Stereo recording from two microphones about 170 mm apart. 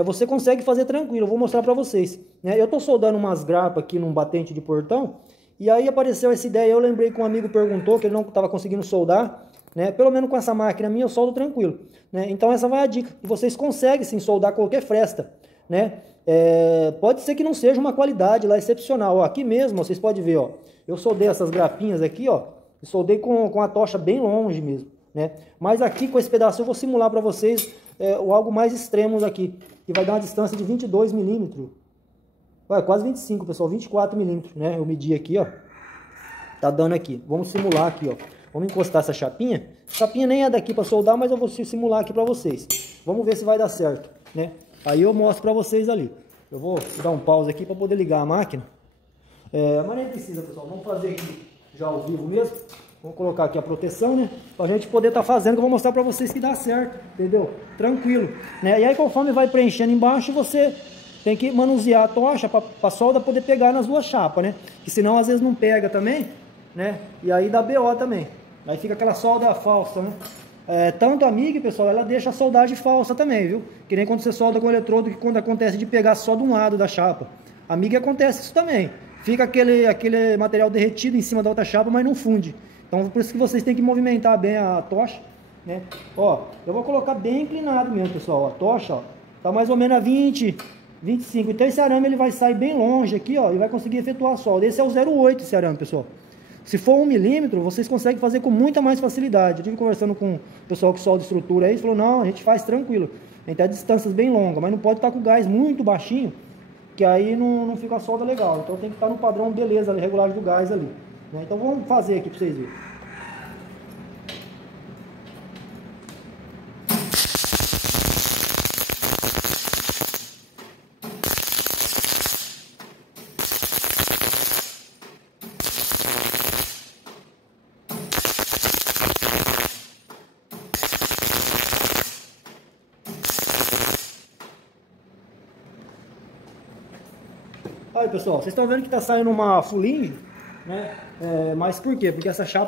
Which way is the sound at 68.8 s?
70° right (ahead or behind).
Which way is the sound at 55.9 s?
65° left (ahead or behind).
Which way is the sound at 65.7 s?
70° left (ahead or behind).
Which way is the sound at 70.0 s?
45° right (ahead or behind).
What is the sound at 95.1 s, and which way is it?
Speech, 55° right (ahead or behind).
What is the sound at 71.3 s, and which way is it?
A man's voice, 60° right (ahead or behind).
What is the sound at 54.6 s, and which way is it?
Speech, 35° left (ahead or behind).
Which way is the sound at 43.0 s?
10° left (ahead or behind).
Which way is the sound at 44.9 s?
80° left.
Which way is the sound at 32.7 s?
15° right (ahead or behind).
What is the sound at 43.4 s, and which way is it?
Speech, 25° left (ahead or behind).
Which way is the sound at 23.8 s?
5° left (ahead or behind).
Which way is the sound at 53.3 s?
30° left (ahead or behind).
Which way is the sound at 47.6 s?
55° left (ahead or behind).